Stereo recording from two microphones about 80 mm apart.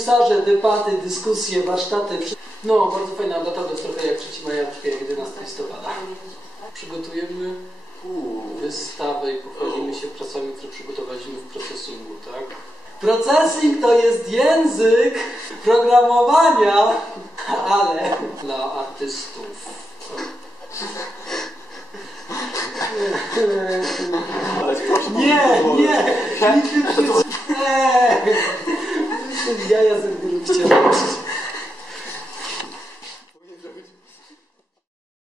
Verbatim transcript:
Seminarze, debaty, dyskusje, warsztaty. No, bardzo fajna data, to jest trochę jak trzeciego maja, jak jedenastego listopada. Przygotujemy wystawę i pochwalimy się pracami, które przygotowaliśmy w procesingu, tak? Processing to jest język programowania, ale dla artystów. Nie, nie, nie, ja ja sobie róbcie.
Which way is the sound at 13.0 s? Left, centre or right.
Centre.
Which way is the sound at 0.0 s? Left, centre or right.
Centre.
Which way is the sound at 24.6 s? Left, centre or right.
Left.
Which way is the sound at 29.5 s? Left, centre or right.
Centre.